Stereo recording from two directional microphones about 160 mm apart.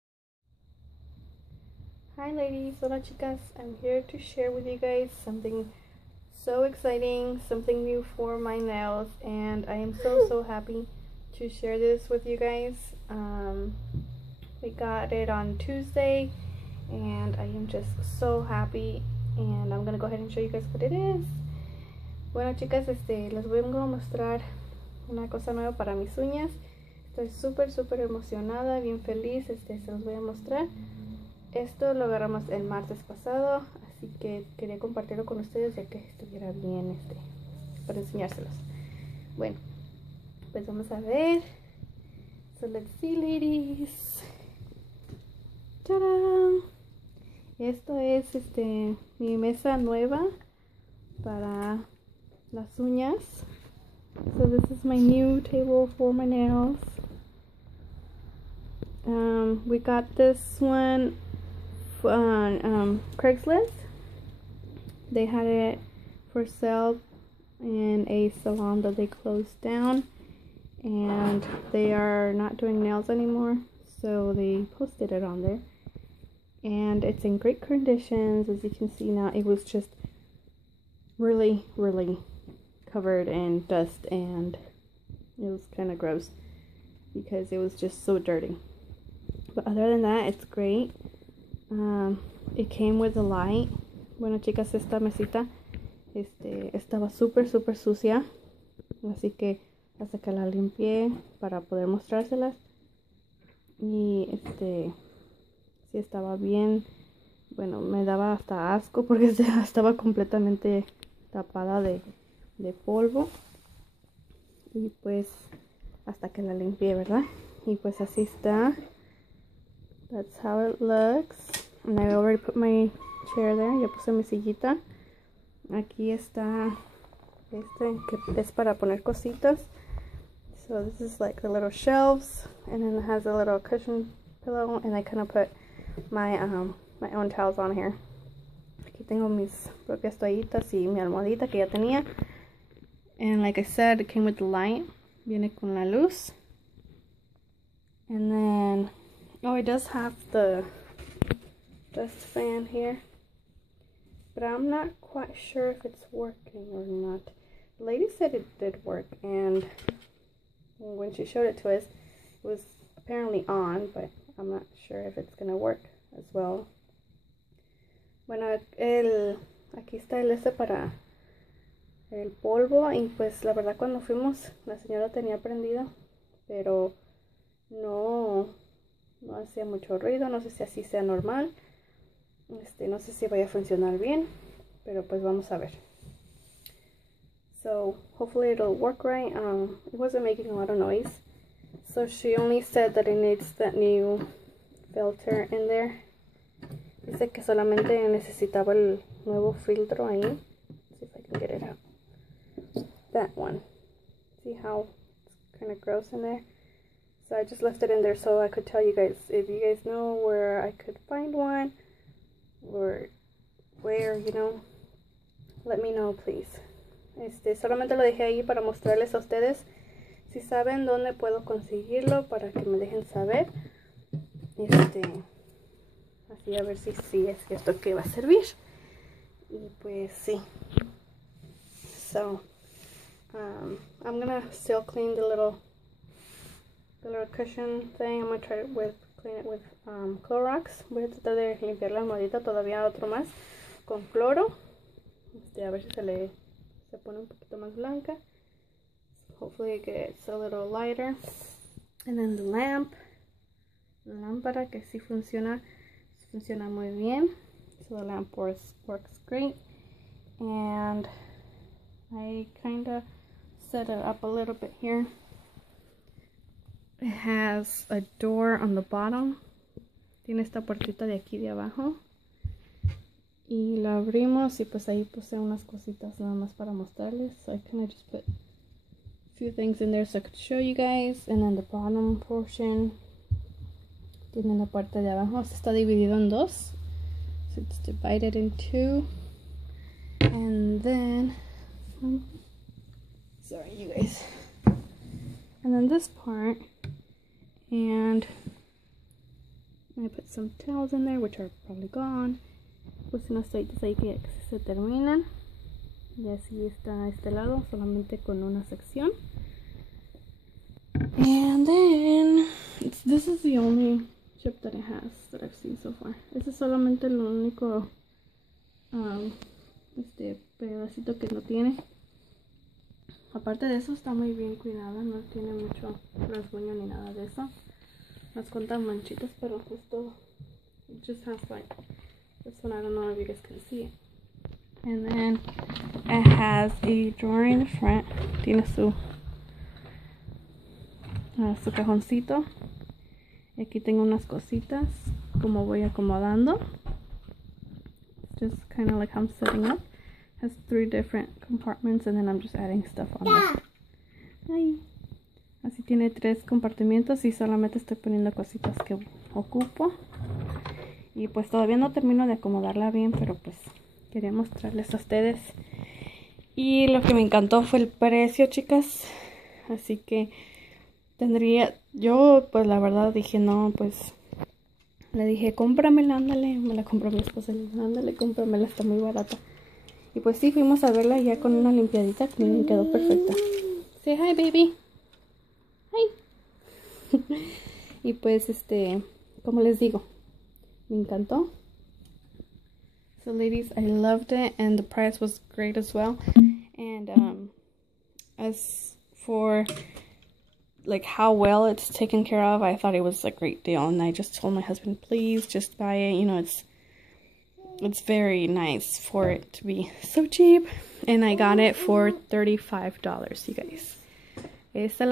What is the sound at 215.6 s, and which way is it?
A woman's voice, centre (ahead or behind).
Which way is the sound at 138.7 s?
5° left (ahead or behind).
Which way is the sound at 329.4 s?
15° right (ahead or behind).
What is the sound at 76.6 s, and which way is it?
Speech, centre (ahead or behind).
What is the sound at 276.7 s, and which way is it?
Speech, 30° right (ahead or behind).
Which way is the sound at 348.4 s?
5° right (ahead or behind).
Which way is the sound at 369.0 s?
Centre (ahead or behind).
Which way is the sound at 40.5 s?
5° left (ahead or behind).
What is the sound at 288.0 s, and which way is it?
A woman's voice, 25° right (ahead or behind).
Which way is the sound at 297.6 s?
5° right (ahead or behind).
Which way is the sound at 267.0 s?
5° right (ahead or behind).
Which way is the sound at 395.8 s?
Centre (ahead or behind).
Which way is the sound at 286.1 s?
5° right (ahead or behind).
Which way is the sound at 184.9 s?
5° left (ahead or behind).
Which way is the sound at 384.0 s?
30° left (ahead or behind).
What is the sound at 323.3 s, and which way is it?
Speech, 20° right (ahead or behind).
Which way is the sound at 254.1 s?
10° right (ahead or behind).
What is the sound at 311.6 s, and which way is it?
Speech, 30° right (ahead or behind).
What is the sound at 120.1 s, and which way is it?
Speech, 10° right (ahead or behind).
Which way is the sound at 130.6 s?
5° left (ahead or behind).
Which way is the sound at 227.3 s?
5° right (ahead or behind).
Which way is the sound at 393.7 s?
15° right (ahead or behind).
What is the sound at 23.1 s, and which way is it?
Speech, centre (ahead or behind).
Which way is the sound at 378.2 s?
10° left (ahead or behind).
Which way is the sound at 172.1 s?
5° left (ahead or behind).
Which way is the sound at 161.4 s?
5° left (ahead or behind).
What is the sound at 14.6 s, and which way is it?
A woman's voice, 5° right (ahead or behind).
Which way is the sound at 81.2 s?
Centre (ahead or behind).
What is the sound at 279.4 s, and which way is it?
A woman's voice, 30° right (ahead or behind).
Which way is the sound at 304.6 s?
45° left (ahead or behind).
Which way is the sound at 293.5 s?
25° right (ahead or behind).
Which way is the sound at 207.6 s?
10° left (ahead or behind).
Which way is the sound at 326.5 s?
Centre (ahead or behind).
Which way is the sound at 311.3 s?
15° right (ahead or behind).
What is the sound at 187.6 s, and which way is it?
Speech, 10° left (ahead or behind).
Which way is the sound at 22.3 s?
5° right (ahead or behind).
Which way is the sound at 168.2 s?
5° left (ahead or behind).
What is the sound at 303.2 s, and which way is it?
Speech, 5° left (ahead or behind).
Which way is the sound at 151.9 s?
20° left (ahead or behind).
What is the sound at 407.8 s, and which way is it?
Speech, centre (ahead or behind).